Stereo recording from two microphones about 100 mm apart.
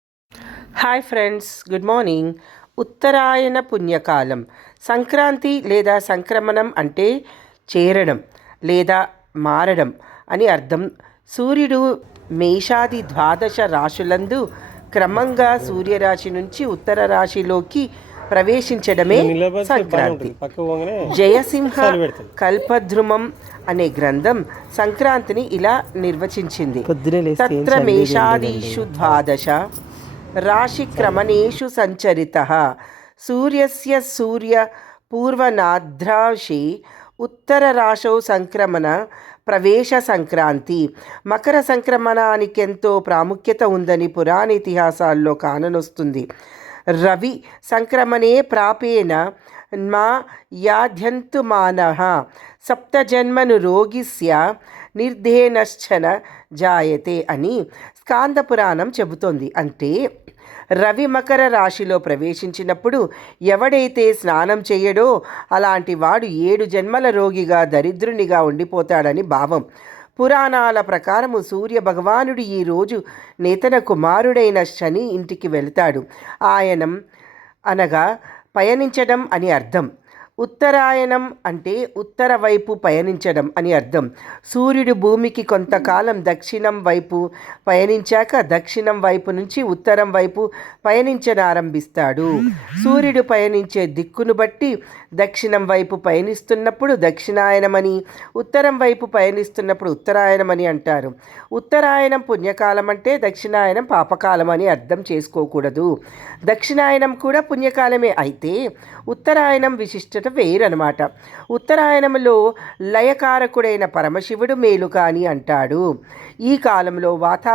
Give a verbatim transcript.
Hi friends, good morning. ఉత్తరాయణ పుణ్యకాలం. సంక్రాంతి లేదా సంక్రమణం అంటే చేరడం లేదా మారడం అని అర్థం. సూర్యుడు మేషాది ద్వాదశ రాశులందు క్రమంగా సూర్యరాశి నుంచి ఉత్తర రాశిలోకి ప్రవేశించడమే సంక్రాంతి. జయసింహ కల్పద్రుమం అనే గ్రంథం సంక్రాంతిని ఇలా నిర్వచించింది. తత్ర మేషాదీషు ద్వాదశ రాశి క్రమణేషు సంచరితః సూర్యస్య సూర్య పూర్వనాద్రాశి ఉత్తర రాశౌ సంక్రమణ ప్రవేశ సంక్రాంతి. మకర సంక్రమణానికెంతో ప్రాముఖ్యత ఉందని పురాణ ఇతిహాసాల్లో కాననొస్తుంది. రవి సంక్రమణే ప్రాపేణ మా యాధ్యంతుమానః సప్తజన్మను రోగిస్య నిర్ధేనశ్చన జాయతే అని స్కాంద పురాణం చెబుతోంది. అంటే రవి మకర రాశిలో ప్రవేశించినప్పుడు ఎవడైతే స్నానం చేయడో అలాంటి వాడు ఏడు జన్మల రోగిగా దరిద్రునిగా ఉండిపోతాడని భావం. పురాణాల ప్రకారము సూర్య భగవానుడు ఈరోజు నేతన కుమారుడైన శని ఇంటికి వెళతాడు. ఆయనం అనగా పయనించడం అని అర్థం. ఉత్తరాయణం అంటే ఉత్తర వైపు పయనించడం అని అర్థం. సూర్యుడు భూమికి కొంతకాలం దక్షిణం వైపు పయనించాక దక్షిణం వైపు నుంచి ఉత్తరం వైపు పయనించనారంభిస్తాడు. సూర్యుడు పయనించే దిక్కును బట్టి దక్షిణం వైపు పయనిస్తున్నప్పుడు దక్షిణాయనమని, ఉత్తరం వైపు పయనిస్తున్నప్పుడు ఉత్తరాయణమని అంటారు. ఉత్తరాయణం పుణ్యకాలం అంటే దక్షిణాయనం పాపకాలం అని అర్థం చేసుకోకూడదు. దక్షిణాయనం కూడా పుణ్యకాలమే, అయితే ఉత్తరాయణం విశిష్టత వేరనమాట. ఉత్తరాయణంలో లయకారకుడైన పరమశివుడు మేలు కాని అంటాడు. ఈ కాలంలో వాతావరణం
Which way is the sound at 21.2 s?
Centre (ahead or behind).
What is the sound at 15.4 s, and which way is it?
A woman's voice, 5° left (ahead or behind).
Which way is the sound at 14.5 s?
15° left (ahead or behind).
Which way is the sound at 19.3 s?
90° left.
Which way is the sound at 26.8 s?
60° left (ahead or behind).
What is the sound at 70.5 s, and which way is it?
Speech, 5° left (ahead or behind).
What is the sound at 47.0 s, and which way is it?
Speech, centre (ahead or behind).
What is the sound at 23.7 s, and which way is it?
A woman's voice, 5° left (ahead or behind).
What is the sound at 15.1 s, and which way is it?
Speech, 15° left (ahead or behind).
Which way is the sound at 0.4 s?
Centre (ahead or behind).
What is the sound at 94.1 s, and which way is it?
A woman's voice, 10° left (ahead or behind).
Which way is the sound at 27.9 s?
5° left (ahead or behind).